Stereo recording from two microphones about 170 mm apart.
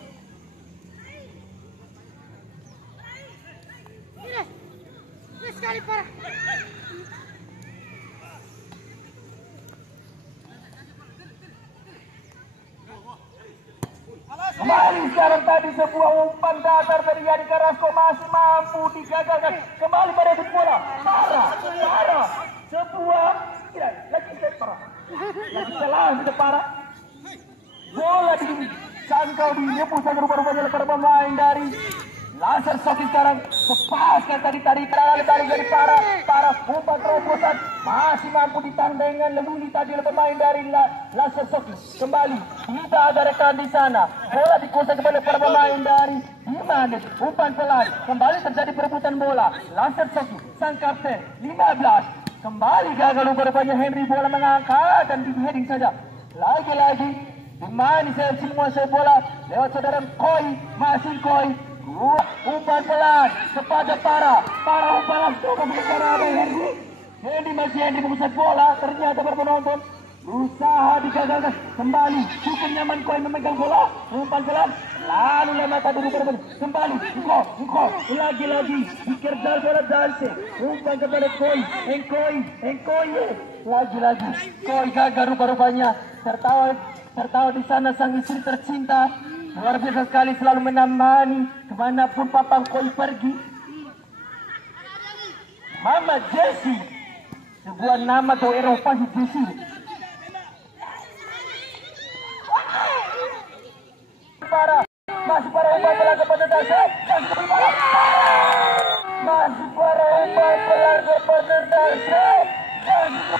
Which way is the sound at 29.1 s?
15° right (ahead or behind).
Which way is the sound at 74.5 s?
15° right (ahead or behind).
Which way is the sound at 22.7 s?
45° right (ahead or behind).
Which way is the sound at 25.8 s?
45° right (ahead or behind).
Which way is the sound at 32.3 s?
10° left (ahead or behind).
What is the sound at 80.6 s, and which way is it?
A man's voice, 30° right (ahead or behind).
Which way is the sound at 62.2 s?
5° right (ahead or behind).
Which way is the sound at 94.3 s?
55° right (ahead or behind).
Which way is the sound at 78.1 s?
40° right (ahead or behind).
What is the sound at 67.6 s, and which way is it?
Speech, 25° right (ahead or behind).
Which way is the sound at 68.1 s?
25° right (ahead or behind).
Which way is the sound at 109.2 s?
10° right (ahead or behind).